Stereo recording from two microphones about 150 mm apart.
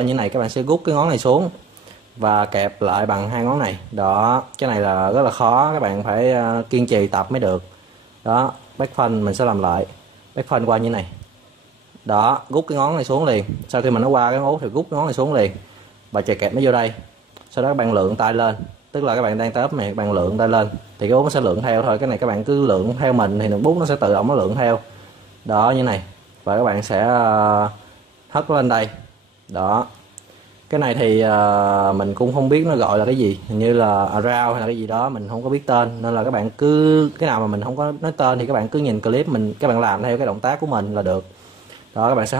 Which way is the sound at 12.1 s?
30° right (ahead or behind).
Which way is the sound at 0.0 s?
35° right (ahead or behind).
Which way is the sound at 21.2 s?
30° right (ahead or behind).